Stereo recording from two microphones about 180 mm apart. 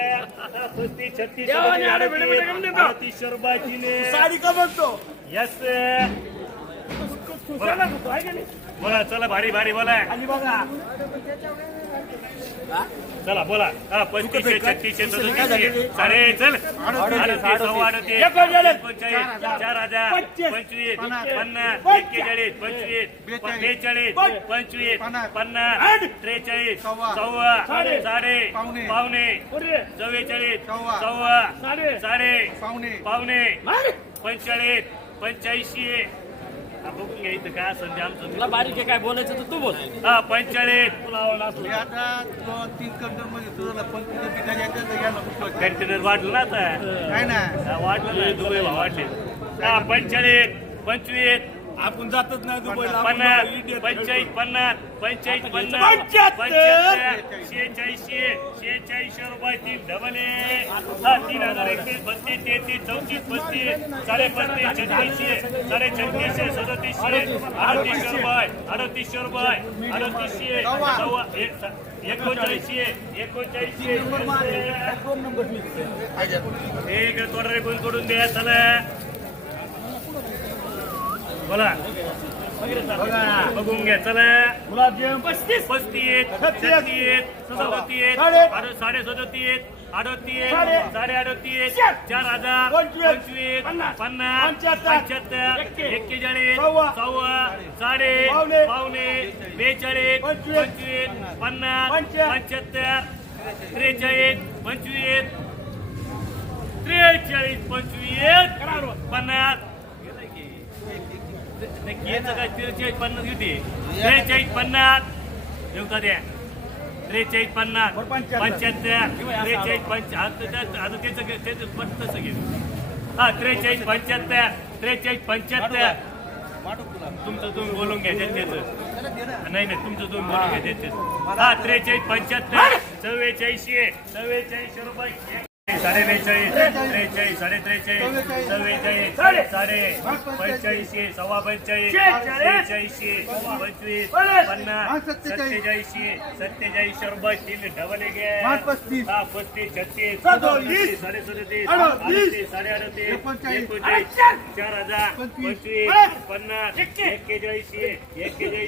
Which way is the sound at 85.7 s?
10° right (ahead or behind).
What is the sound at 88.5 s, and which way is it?
A man's voice, 5° right (ahead or behind).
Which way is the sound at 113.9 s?
10° right (ahead or behind).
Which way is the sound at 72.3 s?
Centre (ahead or behind).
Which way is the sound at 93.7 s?
10° left (ahead or behind).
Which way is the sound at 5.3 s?
5° left (ahead or behind).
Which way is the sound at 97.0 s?
10° right (ahead or behind).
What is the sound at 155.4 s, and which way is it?
Speech, 20° right (ahead or behind).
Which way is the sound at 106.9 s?
5° right (ahead or behind).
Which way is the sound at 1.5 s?
10° left (ahead or behind).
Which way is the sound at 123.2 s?
10° right (ahead or behind).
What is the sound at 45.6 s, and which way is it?
A man's voice, 10° right (ahead or behind).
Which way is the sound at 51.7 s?
25° left (ahead or behind).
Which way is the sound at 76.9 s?
15° right (ahead or behind).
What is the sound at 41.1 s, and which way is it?
A man's voice, 15° left (ahead or behind).